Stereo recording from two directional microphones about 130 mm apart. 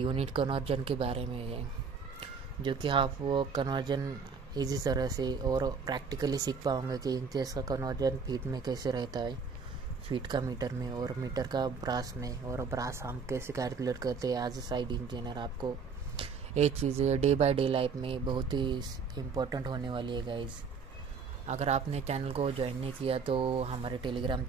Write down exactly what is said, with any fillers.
Unit conversion के बारे में है, जो कि आप वो कन्वर्जन इजी तरह से और प्रैक्टिकली सीख पाओगे कि इंचेस का कन्वर्जन फीट में कैसे रहता है, फीट का मीटर में और मीटर का ब्रास में, और ब्रास हम कैसे कैलकुलेट करते हैं एज ए साइड इंजीनियर। आपको ये चीज़ें डे बाय डे लाइफ में बहुत ही इम्पोर्टेंट होने वाली है गाइस। अगर आपने चैनल को ज्वाइन नहीं किया तो हमारे टेलीग्राम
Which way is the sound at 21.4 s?
60° right (ahead or behind).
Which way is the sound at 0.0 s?
45° right (ahead or behind).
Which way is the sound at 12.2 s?
25° right (ahead or behind).